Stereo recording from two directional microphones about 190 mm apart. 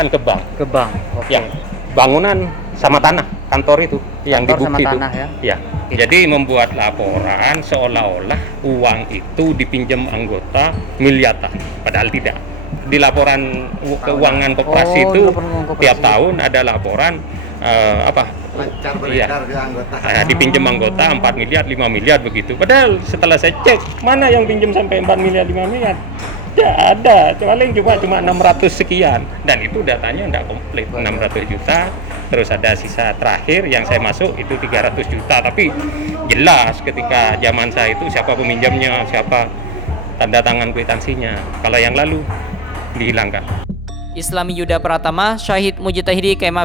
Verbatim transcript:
ke bank. Ke bank. Oke. Okay. Ya, bangunan sama tanah, kantor itu kantor yang di bukti itu. Tanah, ya. Ya. Jadi membuat laporan seolah-olah uang itu dipinjam anggota miliaran, padahal tidak. Di laporan keuangan koperasi oh, itu tiap tahun ada laporan uh, apa? Lancar beredar ya. Anggota. Uh, dipinjam anggota empat miliar, lima miliar begitu. Padahal setelah saya cek, mana yang pinjam sampai empat miliar, lima miliar? Ya ada, paling cuma cuma enam ratus sekian, dan itu datanya tidak komplit, enam ratus juta. Terus ada sisa terakhir yang saya masuk itu tiga ratus juta, tapi jelas ketika zaman saya itu siapa peminjamnya, siapa tanda tangan kwitansinya. Kalau yang lalu dihilangkan. Islami Yuda Pratama, Syahid Mujtahidi Kema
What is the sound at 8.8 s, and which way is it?
A man's voice, 65° right (ahead or behind).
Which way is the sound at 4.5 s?
15° left (ahead or behind).